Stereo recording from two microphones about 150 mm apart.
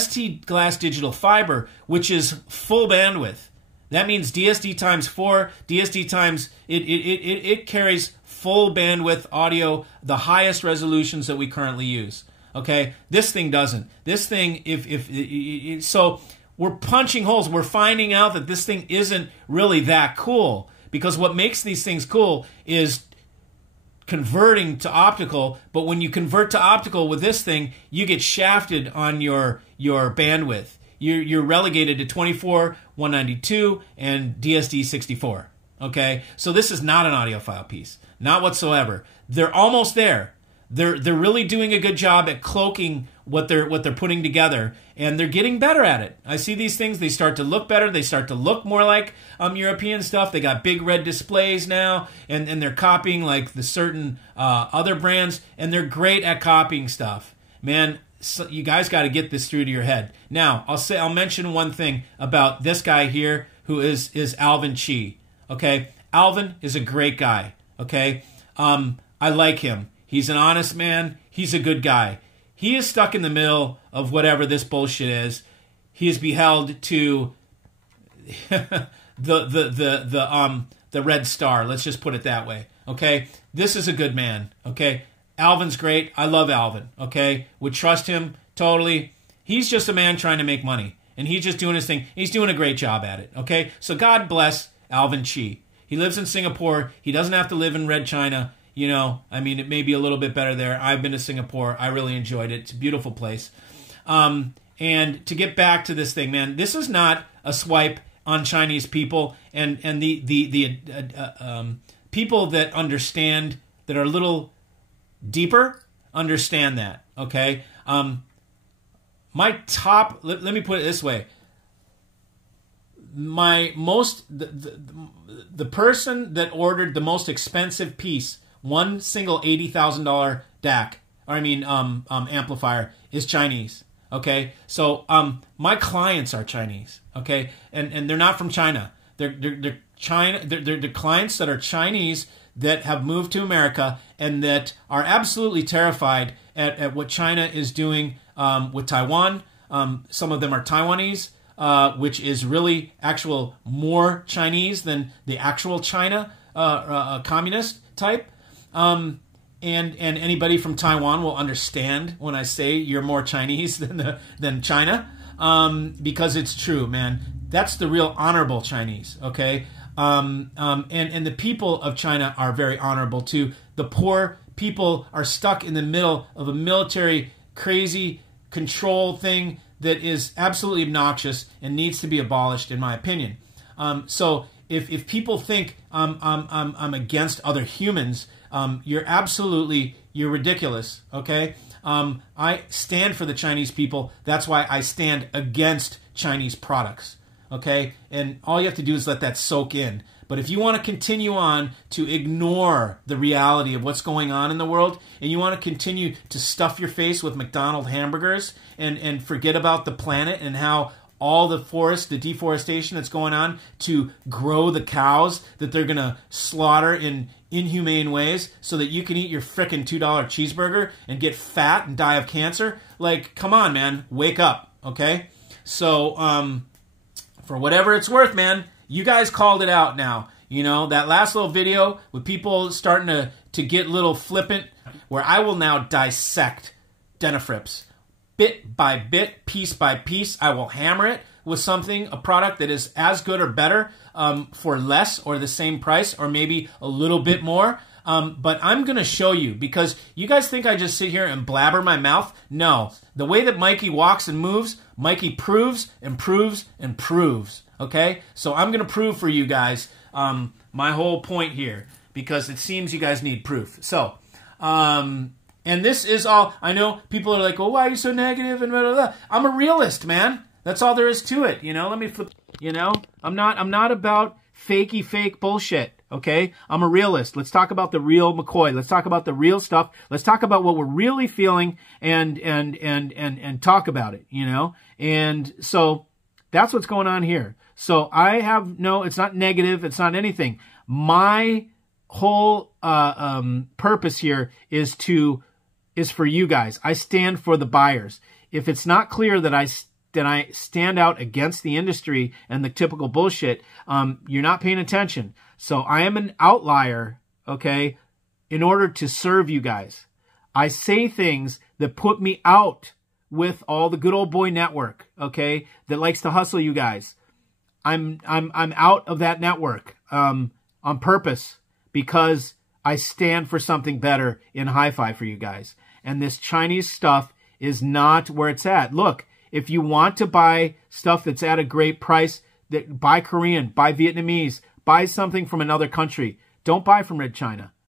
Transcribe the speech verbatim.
T Glass Digital Fiber, which is full bandwidth. That means D S D times four, D S D times, it, it, it, it carries full bandwidth audio, the highest resolutions that we currently use. Okay, this thing doesn't. This thing, if, if, if so we're punching holes. We're finding out that this thing isn't really that cool, because what makes these things cool is converting to optical. But when you convert to optical with this thing, you get shafted on your your bandwidth. You're, you're relegated to twenty-four, one ninety-two, and D S D sixty-four. Okay, so this is not an audiophile piece, not whatsoever. They're almost there. They're they're really doing a good job at cloaking what they're what they're putting together, and they're getting better at it. I see these things; they start to look better. They start to look more like um, European stuff. They got big red displays now, and and they're copying like the certain uh, other brands, and they're great at copying stuff. Man, so you guys got to get this through to your head. Now, I'll say I'll mention one thing about this guy here, who is is Alvin Chi. Okay, Alvin is a great guy. Okay, um, I like him. He's an honest man. He's a good guy. He is stuck in the middle of whatever this bullshit is. He is beheld to the the the the um the red star. Let's just put it that way. Okay, this is a good man. Okay, Alvin's great. I love Alvin. Okay, would trust him totally. He's just a man trying to make money, and he's just doing his thing. He's doing a great job at it. Okay, so God bless Alvin Chi. He lives in Singapore. He doesn't have to live in Red China. You know, I mean, it may be a little bit better there. I've been to Singapore. I really enjoyed it. It's a beautiful place. Um, and to get back to this thing, man, this is not a swipe on Chinese people and and the the the uh, uh, um, people that understand, that are a little deeper, understand that. Okay, um, my top. Let, let me put it this way. My most the, the the person that ordered the most expensive piece, one single eighty thousand dollar D A C, or I mean um, um, amplifier, is Chinese. Okay, so um, my clients are Chinese. Okay, and and they're not from China. They're they're, they're China. They're, they're the clients that are Chinese that have moved to America and that are absolutely terrified at at what China is doing um, with Taiwan. Um, some of them are Taiwanese. Uh, which is really actual more Chinese than the actual China uh, uh, communist type. Um, and and anybody from Taiwan will understand when I say you're more Chinese than the, than China, um, because it's true, man. That's the real honorable Chinese, okay? Um, um, and, and the people of China are very honorable too. The poor people are stuck in the middle of a military crazy control thing that is absolutely obnoxious and needs to be abolished, in my opinion. Um, so if, if people think um, I'm, I'm, I'm against other humans, um, you're absolutely, you're ridiculous, okay? Um, I stand for the Chinese people. That's why I stand against Chinese products, okay? And all you have to do is let that soak in. But if you want to continue on to ignore the reality of what's going on in the world, and you want to continue to stuff your face with McDonald's hamburgers and, and forget about the planet and how all the forest, the deforestation that's going on to grow the cows that they're going to slaughter in inhumane ways so that you can eat your frickin' two dollar cheeseburger and get fat and die of cancer, like, come on, man, wake up, okay? So, um, for whatever it's worth, man, you guys called it out now. You know, that last little video with people starting to, to get little flippant, where I will now dissect Denafrips. Bit by bit, piece by piece, I will hammer it with something, a product that is as good or better um, for less or the same price or maybe a little bit more. Um, but I'm going to show you, because you guys think I just sit here and blabber my mouth. No. The way that Mikey walks and moves, Mikey proves and proves and proves. Okay? So I'm going to prove for you guys um, my whole point here, because it seems you guys need proof. So, um, and this is all, I know people are like, well, why are you so negative and blah, blah, blah. I'm a realist, man. That's all there is to it. You know, let me flip, you know, I'm not, I'm not about fakey fake bullshit. Okay, I'm a realist. Let's talk about the real McCoy. Let's talk about the real stuff. Let's talk about what we're really feeling and and and and and talk about it, you know? And so that's what's going on here. So I have no, it's not negative, it's not anything. My whole uh um purpose here is to is for you guys. I stand for the buyers. If it's not clear that I that I stand out against the industry and the typical bullshit, um, you're not paying attention. So I am an outlier, okay, in order to serve you guys. I say things that put me out with all the good old boy network, okay, that likes to hustle you guys. I'm I'm I'm out of that network um, on purpose, because I stand for something better in hi-fi for you guys. And this Chinese stuff is not where it's at. Look, if you want to buy stuff that's at a great price, that buy Korean, buy Vietnamese, buy something from another country. Don't buy from Red China,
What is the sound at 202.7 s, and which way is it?
Speech, 30° right (ahead or behind).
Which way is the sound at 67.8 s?
50° right (ahead or behind).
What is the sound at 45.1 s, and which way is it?
Speech, 50° right (ahead or behind).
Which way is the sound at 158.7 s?
35° right (ahead or behind).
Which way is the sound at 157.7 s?
40° right (ahead or behind).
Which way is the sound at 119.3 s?
45° right (ahead or behind).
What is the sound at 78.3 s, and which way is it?
Speech, 55° right (ahead or behind).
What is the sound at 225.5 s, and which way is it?
Speech, 40° right (ahead or behind).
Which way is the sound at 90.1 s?
50° right (ahead or behind).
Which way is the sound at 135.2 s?
40° right (ahead or behind).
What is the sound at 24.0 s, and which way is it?
Speech, 55° right (ahead or behind).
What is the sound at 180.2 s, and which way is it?
Speech, 35° right (ahead or behind).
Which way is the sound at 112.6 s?
50° right (ahead or behind).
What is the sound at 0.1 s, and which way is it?
Speech, 45° right (ahead or behind).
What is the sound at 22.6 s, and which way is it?
Speech, 50° right (ahead or behind).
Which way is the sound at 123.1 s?
35° right (ahead or behind).